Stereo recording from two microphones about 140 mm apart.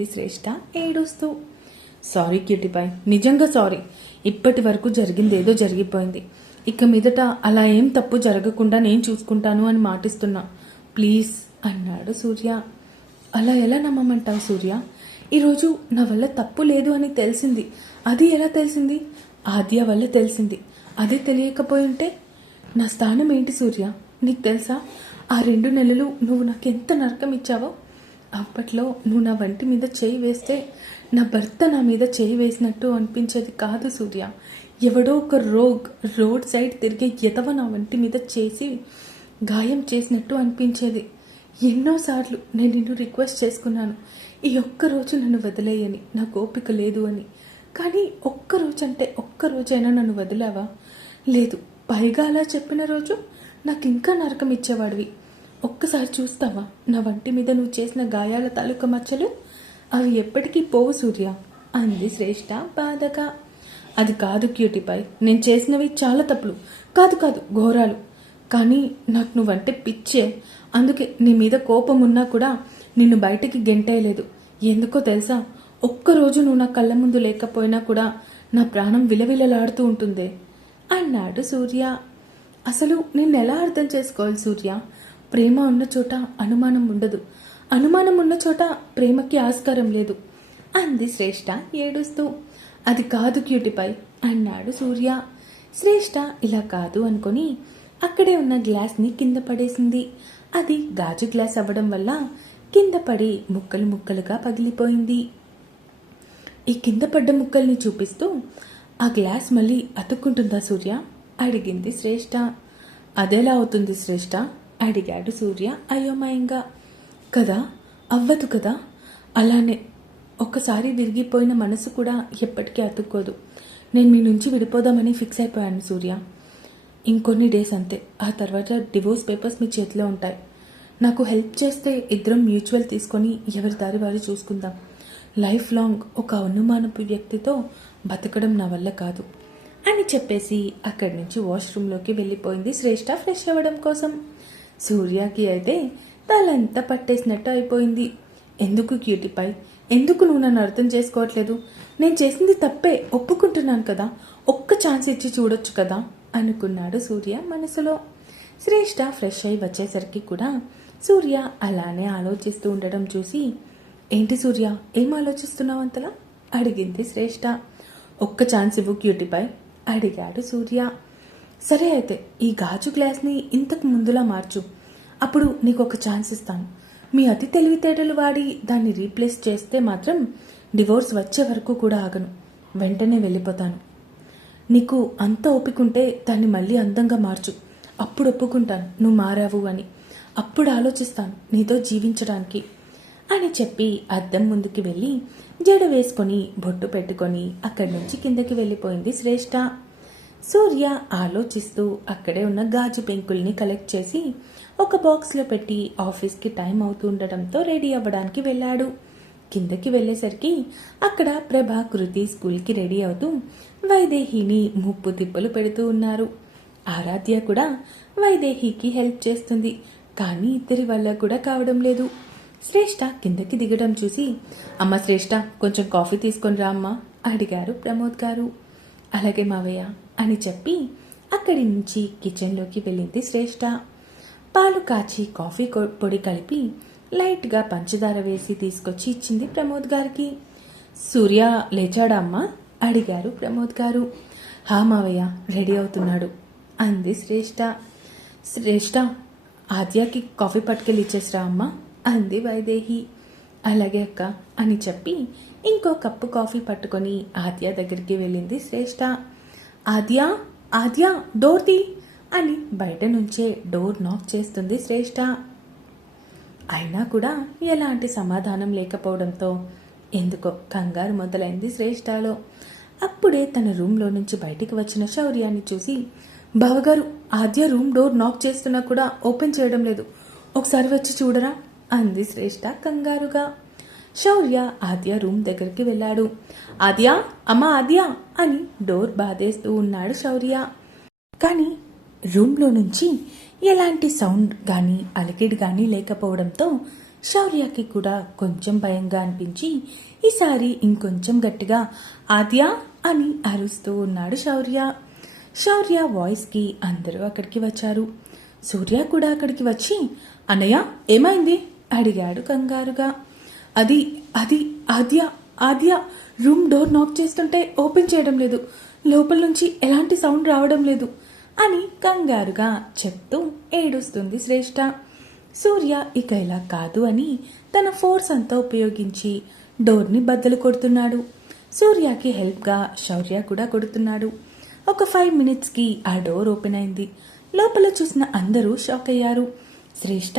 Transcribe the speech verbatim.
శ్రేష్ఠ ఏడుస్తూ. సారీ క్యూటీపాయ్, నిజంగా సారీ. ఇప్పటి వరకు జరిగింది ఏదో జరిగిపోయింది. ఇక మీదట అలా ఏం తప్పు జరగకుండా నేను చూసుకుంటాను అని మాటిస్తున్నా, ప్లీజ్ అన్నాడు సూర్య. అలా ఎలా నమ్మమంటావు సూర్య? ఈరోజు నా వల్ల తప్పు లేదు అని తెలిసింది. అది ఎలా తెలిసింది? ఆద్య వల్ల తెలిసింది. అదే తెలియకపోయి ఉంటే నా స్థానం ఏంటి సూర్య? నీకు తెలుసా, ఆ రెండు నెలలు నువ్వు నాకు ఎంత నరకం ఇచ్చావో. అప్పట్లో నువ్వు నా వంటి మీద చేయి వేస్తే నా భర్త నా మీద చేయి వేసినట్టు అనిపించేది కాదు సూర్య. ఎవడో ఒక రోగ్ రోడ్ సైడ్ తిరిగే ఎదవ నా వంటి మీద చేసి గాయం చేసినట్టు అనిపించేది. ఎన్నోసార్లు నేను నిన్ను రిక్వెస్ట్ చేసుకున్నాను, ఈ ఒక్కరోజు నన్ను వదిలేయని, నాకు ఓపిక లేదు అని. కానీ ఒక్కరోజు అంటే ఒక్కరోజైనా నన్ను వదిలావా? లేదు. పైగా అలా చెప్పిన రోజు నాకు ఇంకా నరకం ఇచ్చేవాడివి. ఒక్కసారి చూస్తావా నా వంటి మీద నువ్వు చేసిన గాయాల తాలూకా మచ్చలు? అవి ఎప్పటికీ పోవు సూర్య అంది శ్రేష్ఠ బాధగా. అది కాదు క్యూటీపాయ్, నేను చేసినవి చాలా తప్పులు. కాదు కాదు ఘోరాలు. కానీ నాకు నువ్వంటే పిచ్చే. అందుకే నీ మీద కోపం ఉన్నా కూడా నిన్ను బయటికి గెంటేయలేదు. ఎందుకో తెలుసా, ఒక్కరోజు నువ్వు నా కళ్ళ ముందు లేకపోయినా కూడా నా ప్రాణం విలవిలలాడుతూ ఉంటుందే అన్నాడు సూర్య. అసలు నిన్నెలా అర్థం చేసుకోవాలి సూర్య? ప్రేమ ఉన్న చోట అనుమానం ఉండదు, అనుమానం ఉన్న చోట ప్రేమకి ఆస్కారం లేదు అంది శ్రేష్ఠ ఏడుస్తూ. అది కాదు క్యూటీపాయ్ అన్నాడు సూర్య. శ్రేష్ఠ ఇలా కాదు అనుకొని అక్కడే ఉన్న గ్లాస్ని కింద పడేసింది. అది గాజు గ్లాస్ అవ్వడం వల్ల కింద పడి ముక్కలు ముక్కలుగా పగిలిపోయింది. ఈ కింద పడ్డ ముక్కల్ని చూపిస్తూ, ఆ గ్లాస్ మళ్ళీ అతుక్కుంటుందా సూర్య అడిగింది శ్రేష్ఠ. అదెలా అవుతుంది శ్రేష్ఠ అడిగాడు సూర్య అయోమయంగా. కదా, అవ్వదు కదా. అలానే ఒక్కసారి విరిగిపోయిన మనసు కూడా ఎప్పటికీ అతుక్కోదు. నేను మీ నుంచి విడిపోదామని ఫిక్స్ అయిపోయాను సూర్య. ఇంకొన్ని డేస్ అంతే, ఆ తర్వాత డివోర్స్ పేపర్స్ మీ చేతిలో ఉంటాయి. నాకు హెల్ప్ చేస్తే ఇద్దరం మ్యూచువల్ తీసుకొని ఎవరి దారి వారు చూసుకుందాం. లైఫ్ లాంగ్ ఒక అనుమానపు వ్యక్తితో బతకడం నా వల్ల కాదు అని చెప్పేసి అక్కడి నుంచి వాష్రూమ్లోకి వెళ్ళిపోయింది శ్రేష్ఠ ఫ్రెష్ అవ్వడం కోసం. సూర్యకి అయితే తలంతా పట్టేసినట్టు అయిపోయింది. ఎందుకు క్యూటీపాయ్, ఎందుకు నువ్వు నన్ను అర్థం చేసుకోవట్లేదు? నేను చేసింది తప్పే, ఒప్పుకుంటున్నాను కదా, ఒక్క ఛాన్స్ ఇచ్చి చూడొచ్చు కదా అనుకున్నాడు సూర్య మనసులో. శ్రేష్ఠ ఫ్రెష్ అయి వచ్చేసరికి కూడా సూర్య అలానే ఆలోచిస్తూ ఉండడం చూసి, ఏంటి సూర్య, ఏం ఆలోచిస్తున్నావు అంతలా అడిగింది శ్రేష్ఠ. ఒక్క ఛాన్స్ ఇవ్వు క్యూటీపాయ్ అడిగాడు సూర్య. సరే అయితే ఈ గాజు గ్లాస్ని ఇంతకు ముందులా మార్చు. అప్పుడు నీకు ఒక ఛాన్స్ ఇస్తాను. మీ అతి తెలివితేటలు వాడి దాన్ని రీప్లేస్ చేస్తే మాత్రం డివోర్స్ వచ్చే వరకు కూడా ఆగను, వెంటనే వెళ్ళిపోతాను. నీకు అంత ఓపికంటే దాన్ని మళ్ళీ అందంగా మార్చు, అప్పుడు ఒప్పుకుంటాను నువ్వు మారావు అని. అప్పుడు ఆలోచిస్తాను నీతో జీవించడానికి అని చెప్పి అద్దం ముందుకి వెళ్ళి జడ వేసుకొని బొట్టు పెట్టుకొని అక్కడి నుంచి కిందకి వెళ్ళిపోయింది శ్రేష్ఠ. సూర్య ఆలోచిస్తూ అక్కడే ఉన్న గాజు పెంకుల్ని కలెక్ట్ చేసి ఒక బాక్స్లో పెట్టి ఆఫీస్కి టైం అవుతుండటంతో రెడీ అవ్వడానికి వెళ్ళాడు. కిందకి వెళ్ళేసరికి అక్కడ ప్రభా కృతి స్కూల్కి రెడీ అవుతూ వైదేహిని ముప్పు తిప్పలు పెడుతూ ఉన్నారు. ఆరాధ్య కూడా వైదేహికి హెల్ప్ చేస్తుంది, కానీ ఇద్దరి వల్ల కూడా కావడం లేదు. శ్రేష్ఠ కిందకి దిగడం చూసి అమ్మ శ్రేష్ఠ కొంచెం కాఫీ తీసుకొని రా అమ్మా అడిగారు ప్రమోద్ గారు. అలాగే మావయ్య అని చెప్పి అక్కడి నుంచి కిచెన్లోకి వెళ్ళింది శ్రేష్ఠ. పాలు కాచి కాఫీ పొడి కలిపి లైట్గా పంచదార వేసి తీసుకొచ్చి ఇచ్చింది ప్రమోద్ గారికి. సూర్య లేచాడా అమ్మా అడిగారు ప్రమోద్ గారు. హా మావయ్య రెడీ అవుతున్నాడు అంది శ్రేష్ఠ. శ్రేష్ఠ ఆద్యాకి కాఫీ పట్టుకెళ్ళి ఇచ్చేసిరా అమ్మా అంది వైదేహి. అలాగే అక్క అని చెప్పి ఇంకో కప్పు కాఫీ పట్టుకొని ఆద్య దగ్గరికి వెళ్ళింది శ్రేష్ఠ. ఆద్య ఆద్య డోర్ తీ అని బయట నుంచే డోర్ నాక్ చేస్తుంది శ్రేష్ఠ. అయినా కూడా ఎలాంటి సమాధానం లేకపోవడంతో ఎందుకో కంగారు మొదలైంది శ్రేష్ఠలో. అప్పుడే తన రూమ్లో నుంచి బయటికి వచ్చిన శౌర్యాన్ని చూసి బావగారు ఆద్య రూమ్ డోర్ నాక్ చేస్తున్నా కూడా ఓపెన్ చేయడం లేదు, ఒకసారి వచ్చి చూడరా అంది శ్రేష్ఠ కంగారుగా. శౌర్య ఆద్య రూమ్ దగ్గరికి వెళ్ళాడు. ఆద్య అమ్మా ఆద్య అని డోర్ బాధేస్తూ ఉన్నాడు శౌర్య. కానీ రూమ్లో నుంచి ఎలాంటి సౌండ్ కానీ అలికిడి కానీ లేకపోవడంతో శౌర్యకి కూడా కొంచెం భయంగా అనిపించి ఈసారి ఇంకొంచెం గట్టిగా ఆద్య అని అరుస్తూ ఉన్నాడు శౌర్య. శౌర్య వాయిస్కి అందరూ అక్కడికి వచ్చారు. సూర్య కూడా అక్కడికి వచ్చి అన్నయ్య ఏమైంది అడిగాడు కంగారుగా. అది అది ఆద్య ఆద్య రూమ్ డోర్ నాక్ చేస్తుంటే ఓపెన్ చేయడం లేదు, లోపల నుంచి ఎలాంటి సౌండ్ రావడం లేదు అని కంగారుగా చెప్తూ ఏడుస్తుంది శ్రేష్ఠ. సూర్య ఇక ఇలా కాదు అని తన ఫోర్స్ అంతా ఉపయోగించి డోర్ని బద్దలు కొడుతున్నాడు. సూర్యకి హెల్ప్గా శౌర్య కూడా కొడుతున్నాడు. ఒక ఫైవ్ మినిట్స్కి ఆ డోర్ ఓపెన్ అయింది. లోపల చూసిన అందరూ షాక్ అయ్యారు. శ్రేష్ఠ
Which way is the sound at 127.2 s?
35° right (ahead or behind).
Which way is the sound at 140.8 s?
30° right (ahead or behind).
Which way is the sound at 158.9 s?
30° right (ahead or behind).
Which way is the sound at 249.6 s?
30° right (ahead or behind).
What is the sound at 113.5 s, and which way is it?
A woman's voice, 30° right (ahead or behind).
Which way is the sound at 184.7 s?
25° right (ahead or behind).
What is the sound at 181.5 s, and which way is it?
A woman's voice, 25° right (ahead or behind).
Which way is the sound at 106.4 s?
30° right (ahead or behind).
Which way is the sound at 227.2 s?
30° right (ahead or behind).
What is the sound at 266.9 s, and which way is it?
A woman's voice, 25° right (ahead or behind).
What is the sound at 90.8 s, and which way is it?
A woman's voice, 30° right (ahead or behind).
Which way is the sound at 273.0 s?
30° right (ahead or behind).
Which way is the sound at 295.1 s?
25° right (ahead or behind).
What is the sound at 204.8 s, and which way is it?
A woman's voice, 25° right (ahead or behind).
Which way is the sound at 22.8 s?
30° right (ahead or behind).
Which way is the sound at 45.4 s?
25° right (ahead or behind).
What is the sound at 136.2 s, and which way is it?
Speech, 30° right (ahead or behind).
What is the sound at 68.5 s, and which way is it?
A woman's voice, 30° right (ahead or behind).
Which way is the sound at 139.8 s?
55° right (ahead or behind).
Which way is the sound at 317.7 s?
30° right (ahead or behind).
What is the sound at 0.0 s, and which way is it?
A woman's voice, 35° right (ahead or behind).